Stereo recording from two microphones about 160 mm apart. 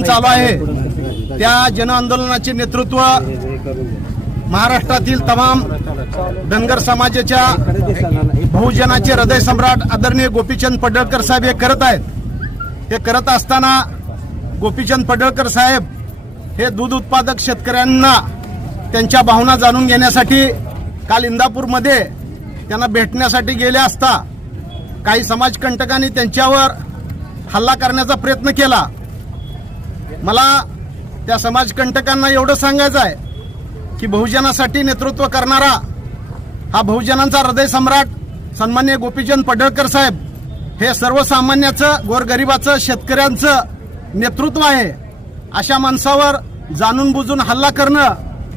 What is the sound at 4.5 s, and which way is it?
Speech, 10° right (ahead or behind).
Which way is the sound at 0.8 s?
60° left (ahead or behind).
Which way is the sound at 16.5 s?
10° right (ahead or behind).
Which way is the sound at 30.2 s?
10° right (ahead or behind).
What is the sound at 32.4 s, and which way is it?
A man's voice, 10° right (ahead or behind).